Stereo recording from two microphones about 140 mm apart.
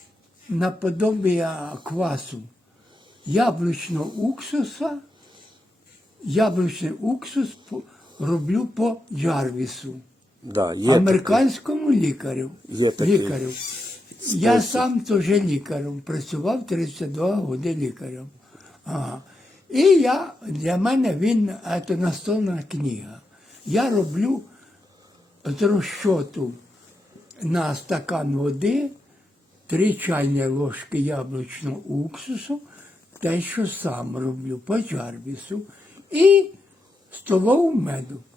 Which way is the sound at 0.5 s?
5° right (ahead or behind).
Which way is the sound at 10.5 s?
30° right (ahead or behind).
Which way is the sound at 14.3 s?
Centre (ahead or behind).